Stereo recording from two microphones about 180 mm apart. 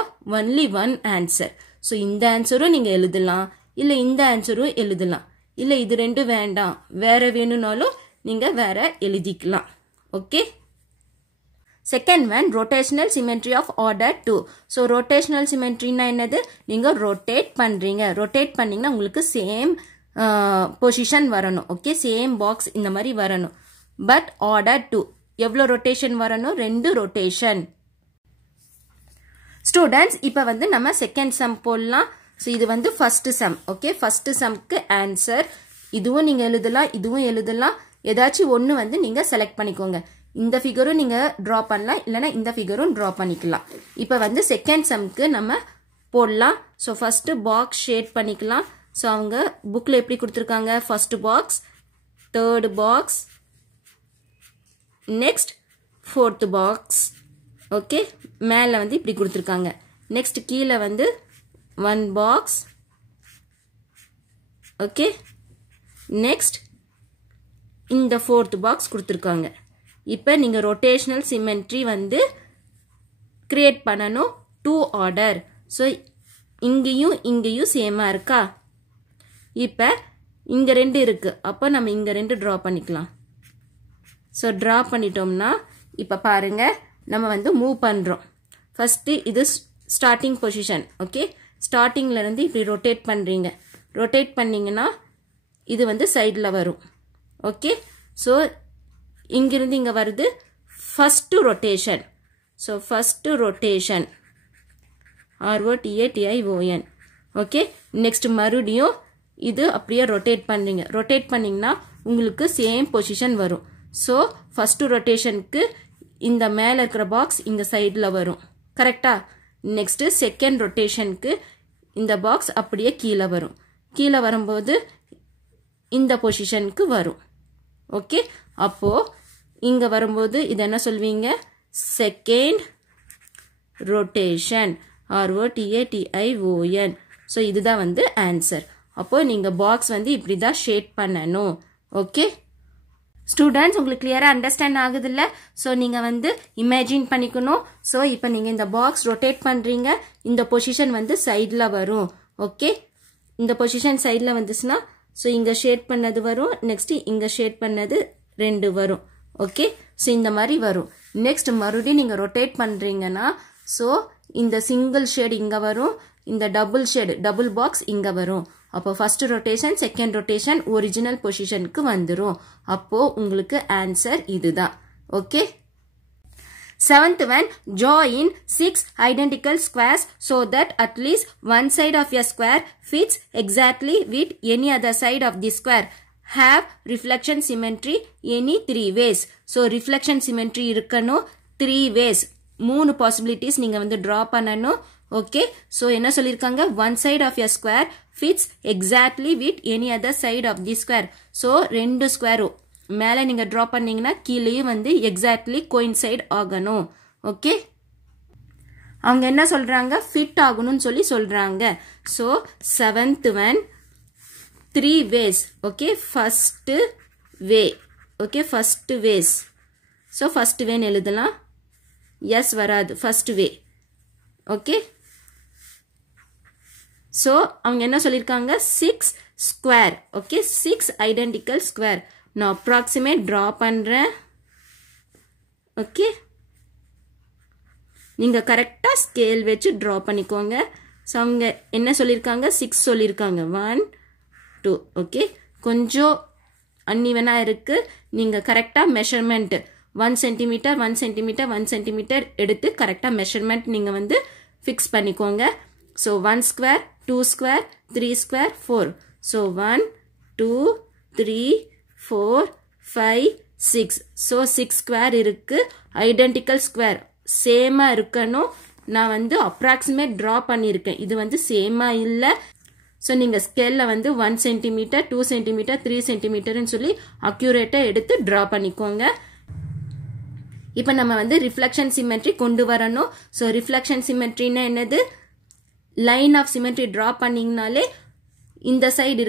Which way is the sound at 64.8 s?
30° right (ahead or behind).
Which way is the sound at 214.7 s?
25° right (ahead or behind).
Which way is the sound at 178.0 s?
20° right (ahead or behind).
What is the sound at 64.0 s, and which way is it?
Writing, 15° right (ahead or behind).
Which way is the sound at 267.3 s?
30° right (ahead or behind).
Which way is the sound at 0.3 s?
30° right (ahead or behind).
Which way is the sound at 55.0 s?
30° right (ahead or behind).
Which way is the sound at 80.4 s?
30° right (ahead or behind).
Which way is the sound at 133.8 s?
30° right (ahead or behind).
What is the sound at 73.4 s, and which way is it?
Speech, 25° right (ahead or behind).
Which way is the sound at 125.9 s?
25° right (ahead or behind).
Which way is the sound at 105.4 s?
30° right (ahead or behind).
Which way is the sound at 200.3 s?
30° right (ahead or behind).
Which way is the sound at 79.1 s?
30° right (ahead or behind).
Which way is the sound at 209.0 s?
15° right (ahead or behind).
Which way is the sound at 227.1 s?
30° right (ahead or behind).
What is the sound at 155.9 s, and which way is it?
Speech, 30° right (ahead or behind).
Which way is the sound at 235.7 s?
30° right (ahead or behind).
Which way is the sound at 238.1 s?
30° right (ahead or behind).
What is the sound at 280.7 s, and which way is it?
A woman's voice, 25° right (ahead or behind).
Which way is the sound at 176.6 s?
20° right (ahead or behind).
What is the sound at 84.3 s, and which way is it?
Speech, 30° right (ahead or behind).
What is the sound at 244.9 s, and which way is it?
A woman's voice, 35° right (ahead or behind).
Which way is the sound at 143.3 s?
10° right (ahead or behind).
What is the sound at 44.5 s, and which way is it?
Speech, 20° right (ahead or behind).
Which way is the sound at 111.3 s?
25° right (ahead or behind).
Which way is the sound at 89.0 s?
25° right (ahead or behind).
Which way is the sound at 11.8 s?
20° right (ahead or behind).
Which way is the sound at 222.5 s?
30° right (ahead or behind).